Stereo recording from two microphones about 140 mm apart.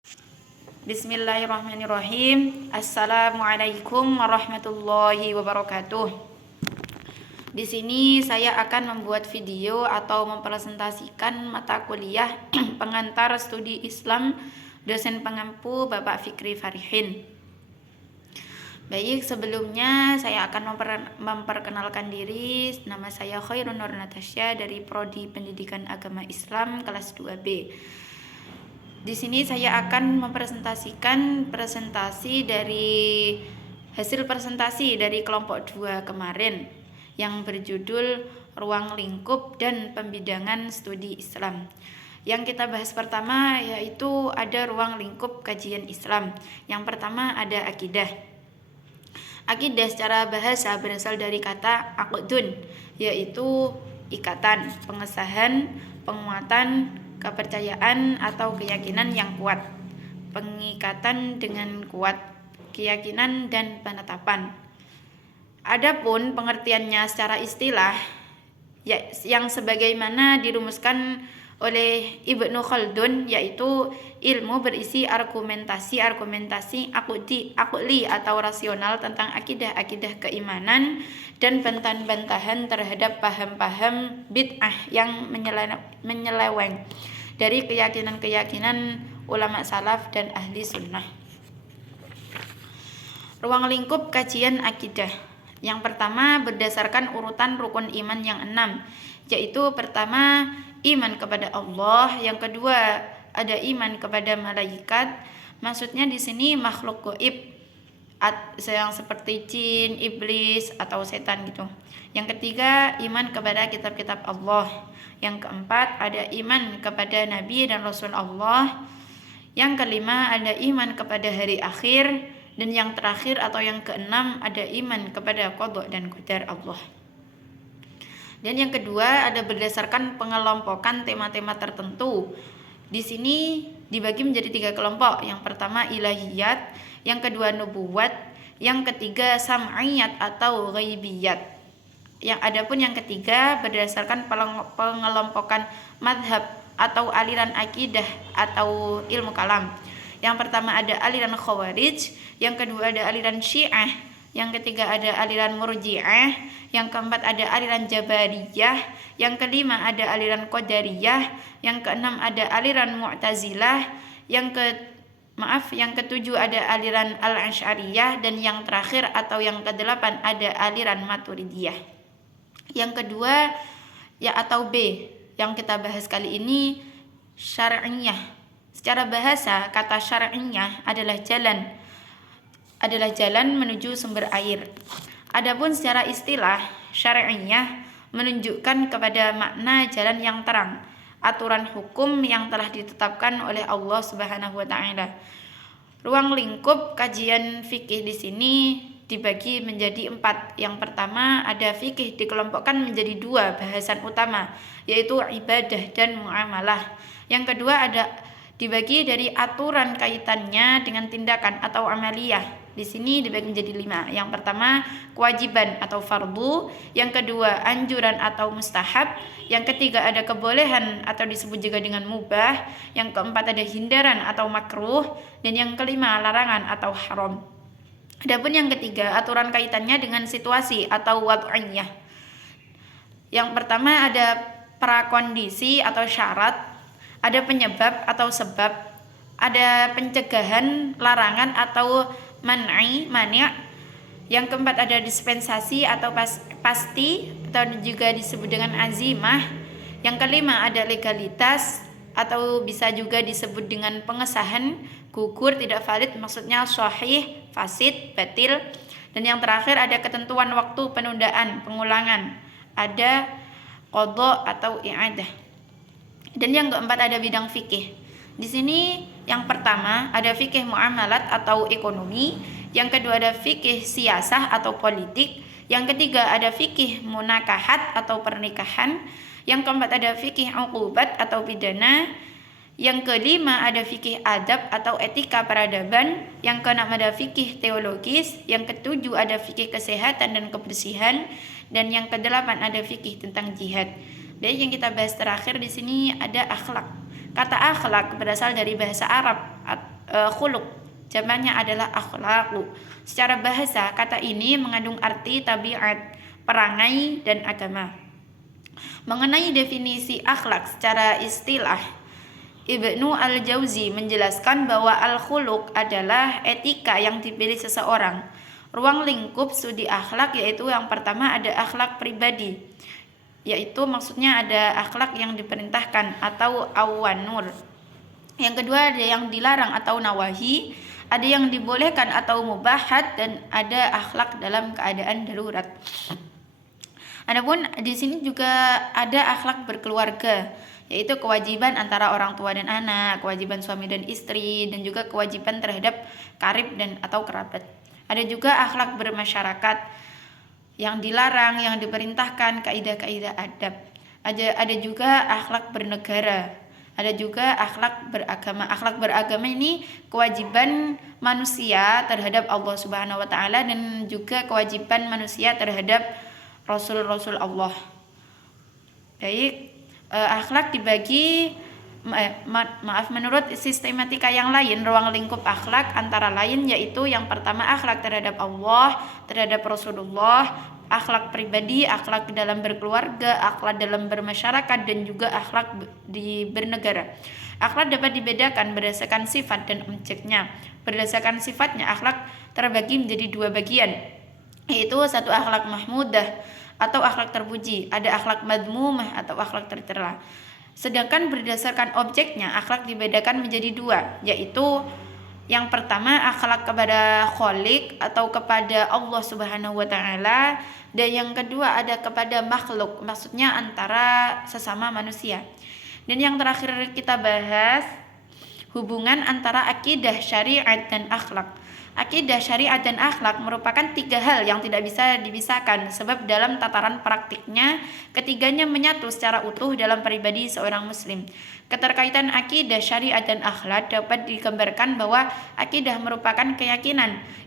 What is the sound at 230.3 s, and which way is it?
A woman's voice, 25° left (ahead or behind).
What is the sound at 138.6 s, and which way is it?
A woman's voice, 20° left (ahead or behind).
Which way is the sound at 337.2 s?
20° left (ahead or behind).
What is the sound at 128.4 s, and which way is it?
A woman's voice, 20° left (ahead or behind).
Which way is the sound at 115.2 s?
20° left (ahead or behind).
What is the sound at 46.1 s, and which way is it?
A woman's voice, 25° left (ahead or behind).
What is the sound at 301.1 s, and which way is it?
A woman's voice, 20° left (ahead or behind).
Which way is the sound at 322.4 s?
20° left (ahead or behind).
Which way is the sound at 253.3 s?
25° left (ahead or behind).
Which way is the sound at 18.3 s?
20° left (ahead or behind).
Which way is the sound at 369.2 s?
20° left (ahead or behind).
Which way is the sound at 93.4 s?
25° left (ahead or behind).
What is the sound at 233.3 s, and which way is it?
A woman's voice, 25° left (ahead or behind).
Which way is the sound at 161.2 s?
20° left (ahead or behind).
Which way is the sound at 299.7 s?
25° left (ahead or behind).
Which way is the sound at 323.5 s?
25° left (ahead or behind).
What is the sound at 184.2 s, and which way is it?
A woman's voice, 20° left (ahead or behind).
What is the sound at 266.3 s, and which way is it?
A woman's voice, 20° left (ahead or behind).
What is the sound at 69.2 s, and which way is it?
A woman's voice, 25° left (ahead or behind).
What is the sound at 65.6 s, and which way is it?
A woman's voice, 20° left (ahead or behind).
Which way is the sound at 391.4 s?
20° left (ahead or behind).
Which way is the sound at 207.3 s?
25° left (ahead or behind).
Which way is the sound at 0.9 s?
20° left (ahead or behind).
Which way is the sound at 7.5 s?
30° left (ahead or behind).